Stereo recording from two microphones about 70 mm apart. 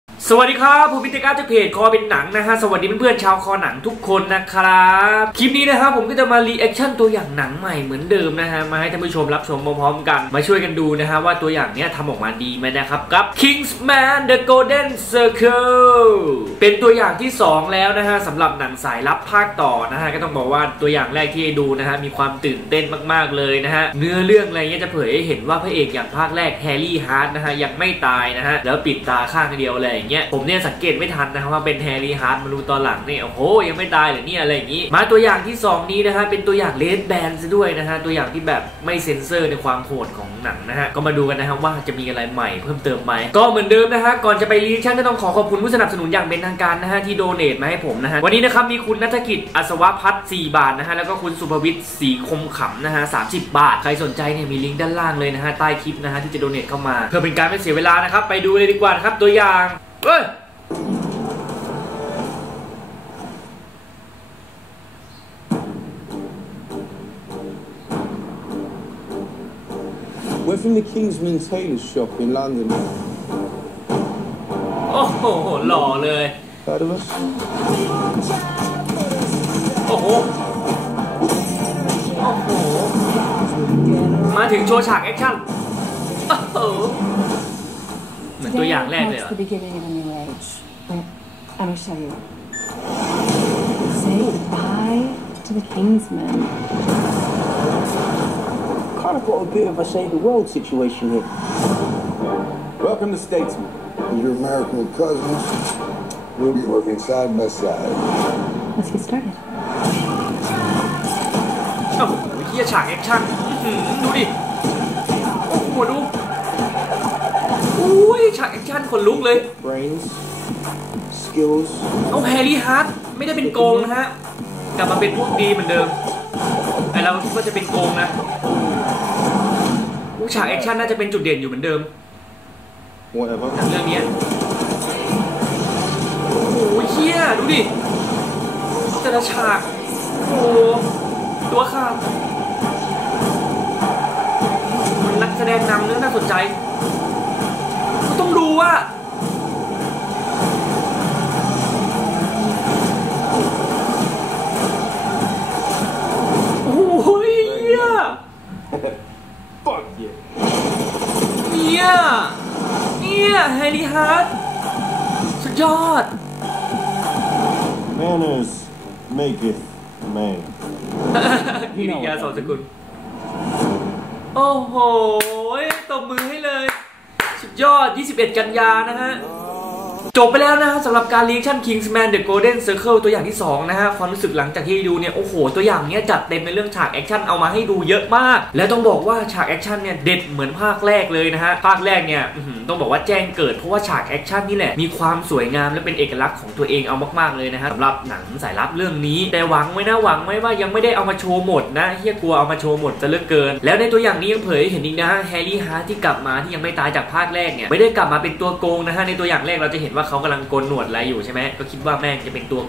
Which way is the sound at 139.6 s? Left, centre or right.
Left.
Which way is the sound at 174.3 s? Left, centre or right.
Centre.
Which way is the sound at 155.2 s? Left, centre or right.
Left.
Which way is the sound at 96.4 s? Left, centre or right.
Left.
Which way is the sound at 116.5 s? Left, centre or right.
Left.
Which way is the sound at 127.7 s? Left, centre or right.
Left.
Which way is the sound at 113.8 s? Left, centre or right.
Left.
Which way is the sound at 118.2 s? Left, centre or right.
Centre.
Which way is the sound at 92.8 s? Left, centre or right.
Left.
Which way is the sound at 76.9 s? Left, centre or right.
Left.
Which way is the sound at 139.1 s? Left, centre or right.
Centre.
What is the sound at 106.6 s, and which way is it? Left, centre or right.
Speech, left.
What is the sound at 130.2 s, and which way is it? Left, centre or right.
Speech, centre.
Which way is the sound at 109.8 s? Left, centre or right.
Left.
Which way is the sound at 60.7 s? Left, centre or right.
Left.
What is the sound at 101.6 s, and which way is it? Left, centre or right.
Train, left.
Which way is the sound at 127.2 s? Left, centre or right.
Left.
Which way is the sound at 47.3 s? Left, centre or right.
Centre.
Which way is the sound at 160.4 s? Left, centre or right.
Left.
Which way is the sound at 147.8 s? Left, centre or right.
Left.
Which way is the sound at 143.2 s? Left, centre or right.
Left.